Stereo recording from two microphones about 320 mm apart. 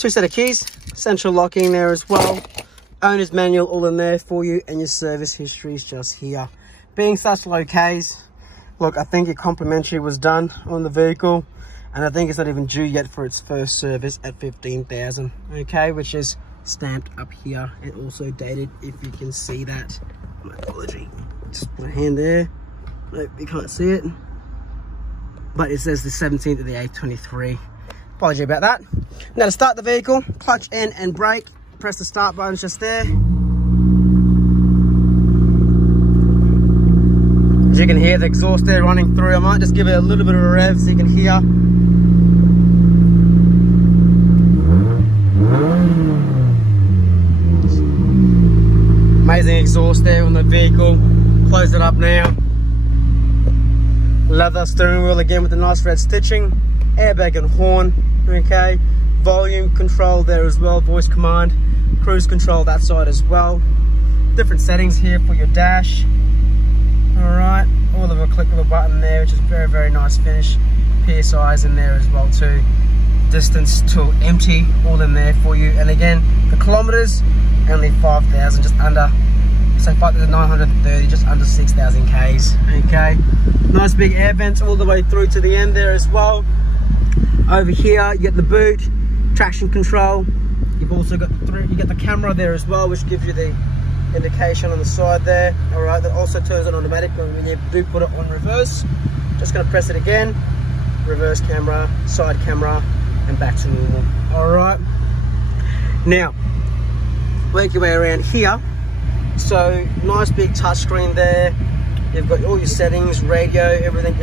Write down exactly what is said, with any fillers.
Two set of keys, central locking there as well. Owner's manual all in there for you, and your service history is just here. Being such low Ks, look, I think your complimentary was done on the vehicle, and I think it's not even due yet for its first service at fifteen thousand, okay, which is stamped up here and also dated, if you can see that. My apology, just put a hand there. Nope, you can't see it, but it says the seventeenth of the eighth twenty-three. Apology about that. Now to start the vehicle, clutch in and brake, press the start button just there. As you can hear the exhaust there running through. I might just give it a little bit of a rev so you can hear. Amazing exhaust there on the vehicle. Close it up now. Leather steering wheel again with the nice red stitching. Airbag and horn, okay. Volume control there as well, voice command. Cruise control that side as well. Different settings here for your dash. Alright, all of a click of a button there, which is very, very nice finish. P S Is in there as well too. Distance to empty, all in there for you. And again, the kilometers, only five thousand, just under. So five thousand nine hundred thirty, just under six thousand Ks, okay. Nice big air vents all the way through to the end there as well. Over here, you get the boot, traction control. You've also got the three, you get the camera there as well, which gives you the indication on the side there. All right, that also turns on automatic when you do put it on reverse. Just gonna press it again. Reverse camera, side camera, and back to normal. All right. Now, work your way around here. So nice big touch screen there. You've got all your settings, radio, everything.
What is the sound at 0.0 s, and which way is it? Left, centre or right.
Speech, centre.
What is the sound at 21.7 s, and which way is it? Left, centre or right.
Speech, right.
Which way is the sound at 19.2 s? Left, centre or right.
Centre.